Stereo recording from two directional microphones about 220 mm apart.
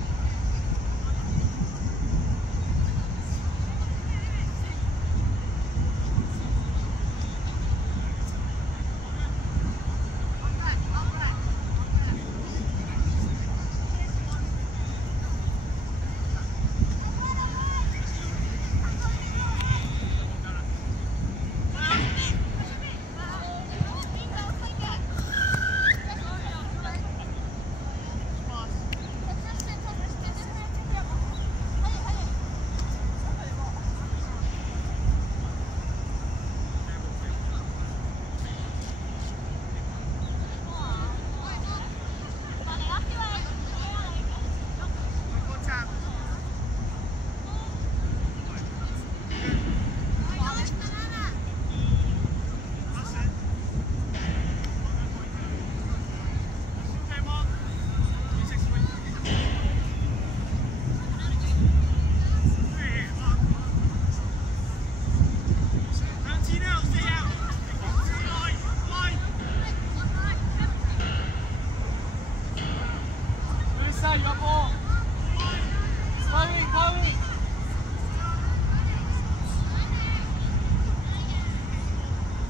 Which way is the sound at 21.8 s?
30° left (ahead or behind).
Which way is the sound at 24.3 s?
10° left (ahead or behind).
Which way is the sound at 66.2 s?
Centre (ahead or behind).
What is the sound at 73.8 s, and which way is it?
Vehicle, 20° right (ahead or behind).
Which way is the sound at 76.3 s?
20° right (ahead or behind).